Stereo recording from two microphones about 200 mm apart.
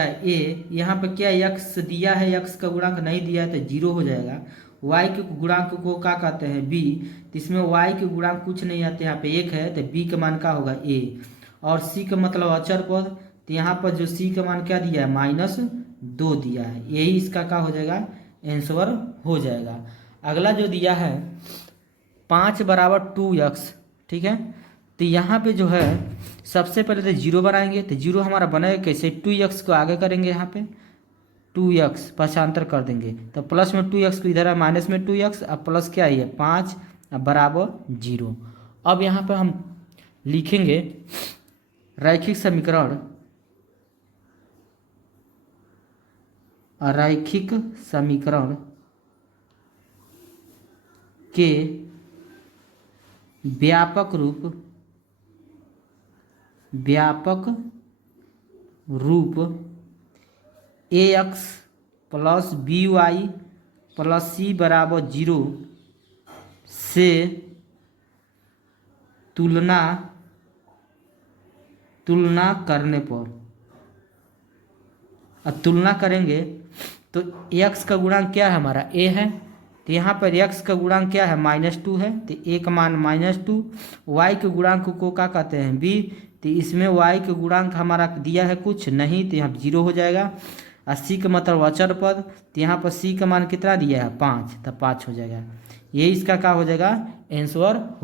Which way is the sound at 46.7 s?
55° right (ahead or behind).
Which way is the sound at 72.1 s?
55° right (ahead or behind).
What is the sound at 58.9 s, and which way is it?
A man's voice, 55° right (ahead or behind).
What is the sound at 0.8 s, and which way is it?
Speech, 50° right (ahead or behind).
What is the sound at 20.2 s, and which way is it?
A man's voice, 35° right (ahead or behind).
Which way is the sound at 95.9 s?
55° right (ahead or behind).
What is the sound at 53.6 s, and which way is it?
Speech, 55° right (ahead or behind).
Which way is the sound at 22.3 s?
40° right (ahead or behind).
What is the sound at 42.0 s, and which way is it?
Speech, 55° right (ahead or behind).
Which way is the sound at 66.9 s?
60° right (ahead or behind).